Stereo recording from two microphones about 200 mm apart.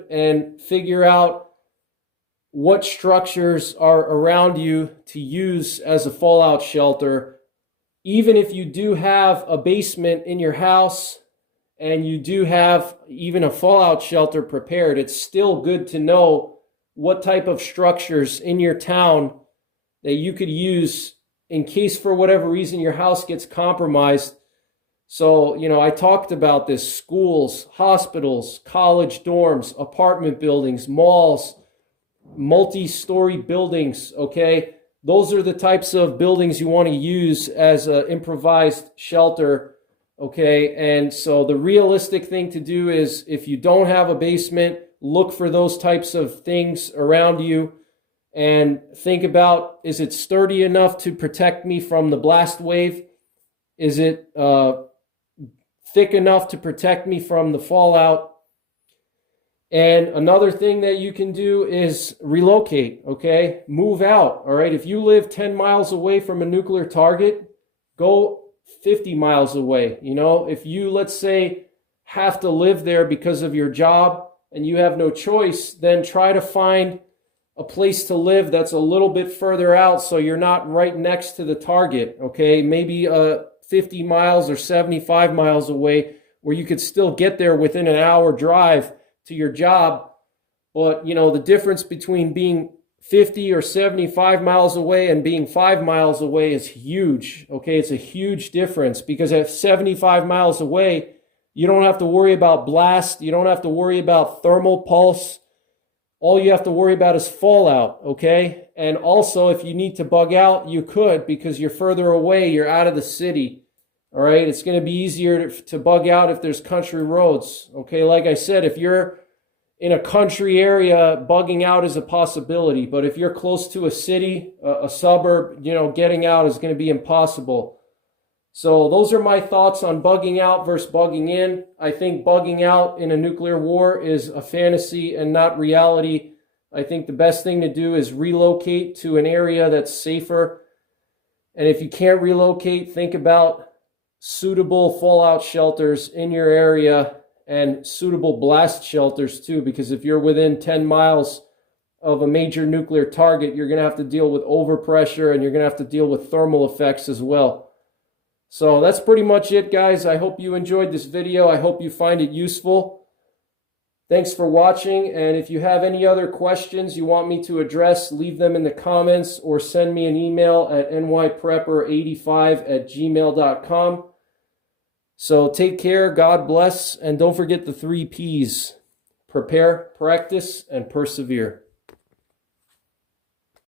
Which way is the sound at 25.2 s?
50° left (ahead or behind).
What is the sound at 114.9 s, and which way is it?
Speech, 50° left (ahead or behind).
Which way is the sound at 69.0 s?
50° left (ahead or behind).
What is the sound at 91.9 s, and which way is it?
Speech, 50° left (ahead or behind).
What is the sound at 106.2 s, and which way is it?
Speech, 45° left (ahead or behind).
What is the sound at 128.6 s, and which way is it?
Speech, 50° left (ahead or behind).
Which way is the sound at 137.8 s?
50° left (ahead or behind).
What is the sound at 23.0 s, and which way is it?
Speech, 45° left (ahead or behind).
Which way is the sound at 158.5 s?
50° left (ahead or behind).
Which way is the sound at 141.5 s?
50° left (ahead or behind).